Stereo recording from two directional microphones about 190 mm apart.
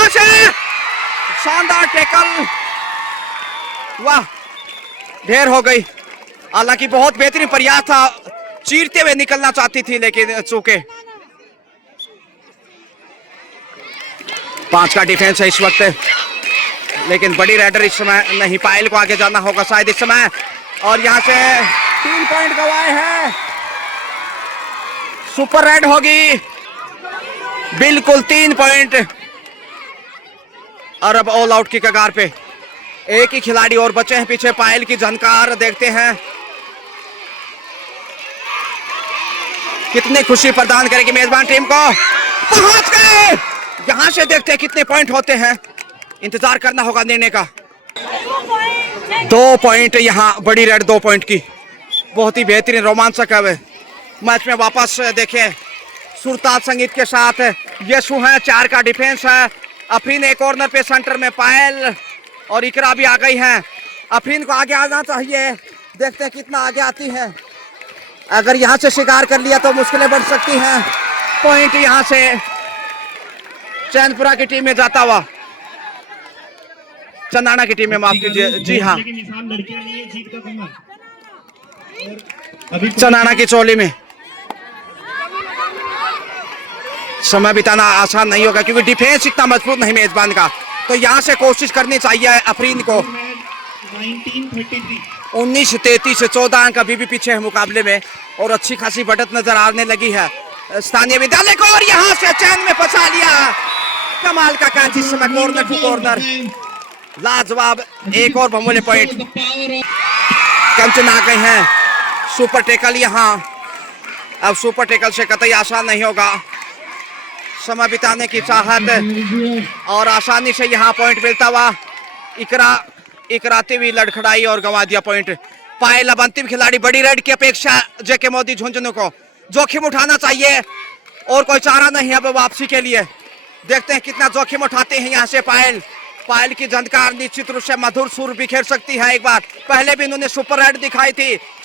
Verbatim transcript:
शानदार टैकल, वाह ढेर हो गई। हालांकि बहुत बेहतरीन प्रयास था, चीरते हुए निकलना चाहती थी लेकिन चूके। पांच का डिफेंस है इस वक्त, लेकिन बड़ी राइडर इस समय नहीं, पायल को आगे जाना होगा शायद इस समय, और यहां से तीन पॉइंट गंवाए हैं। सुपर राइड होगी, बिल्कुल तीन पॉइंट, और अब ऑल आउट की कगार पे। एक ही खिलाड़ी और बचे हैं पीछे, पायल की झनकार देखते हैं कितनी खुशी प्रदान करेगी मेजबान टीम को। पहुंच गए, यहां से देखते हैं कितने पॉइंट होते हैं, इंतजार करना होगा निर्णय का। दो पॉइंट यहां बड़ी रेड, दो पॉइंट की, बहुत ही बेहतरीन रोमांचक है मैच में। वापस देखिए सुरताल संगीत के साथ यशु है, चार का डिफेंस है। अफरीन एक कॉर्नर पे, सेंटर में पायल और इकरा भी आ गई हैं। अफरीन को आगे आना चाहिए, देखते हैं कितना आगे आती है। अगर यहां से शिकार कर लिया तो मुश्किलें बढ़ सकती हैं। पॉइंट यहां से चैनपुरा की टीम में जाता हुआ, चंदाना की टीम में, माफ कीजिए, जी हाँ चंदाना की चोली में। समय बिताना आसान नहीं होगा क्योंकि डिफेंस इतना मजबूत नहीं मेजबान का, तो यहां से कोशिश करनी चाहिए अफरीन को। उन्नीस तैतीस चौदह अंक अभी भी पीछे है मुकाबले में, और अच्छी खासी बढ़त नजर आने लगी है स्थानीय विद्यालय को, और यहां से चैन में फंसा लिया। कमाल का कैच इस समय, कॉर्नर टू कॉर्नर, लाजवाब। एक और बहुमूल्य पॉइंट कंचन आ गए हैं। सुपर टेकल यहां, अब सुपर टेकल से कतई आसान नहीं होगा। समय बिताने की चाहत और आसानी से यहां पॉइंट मिलता हुआ। इकरा इकराती हुई लड़खड़ाई और गंवा दिया पॉइंट। पायल अब अंतिम खिलाड़ी, बड़ी रेड की अपेक्षा जेके मोदी झुंझुनू को जोखिम उठाना चाहिए और कोई चारा नहीं अब वापसी के लिए। देखते हैं कितना जोखिम उठाते हैं यहाँ से पायल। पायल की झनकार निश्चित रूप से मधुर सुर बिखेर सकती है। एक बार पहले भी इन्होंने सुपर राइड दिखाई थी,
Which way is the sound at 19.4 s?
10° right (ahead or behind).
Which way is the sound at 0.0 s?
Centre (ahead or behind).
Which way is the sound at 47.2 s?
5° right (ahead or behind).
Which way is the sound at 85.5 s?
25° left (ahead or behind).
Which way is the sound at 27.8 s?
10° right (ahead or behind).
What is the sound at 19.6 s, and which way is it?
Speech, centre (ahead or behind).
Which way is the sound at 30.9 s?
5° right (ahead or behind).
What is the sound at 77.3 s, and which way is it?
Speech, 10° right (ahead or behind).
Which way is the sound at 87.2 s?
5° right (ahead or behind).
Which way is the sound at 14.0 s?
40° left (ahead or behind).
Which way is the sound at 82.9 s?
5° right (ahead or behind).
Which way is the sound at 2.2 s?
5° right (ahead or behind).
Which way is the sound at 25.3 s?
15° right (ahead or behind).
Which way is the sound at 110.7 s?
5° right (ahead or behind).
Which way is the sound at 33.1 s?
15° left (ahead or behind).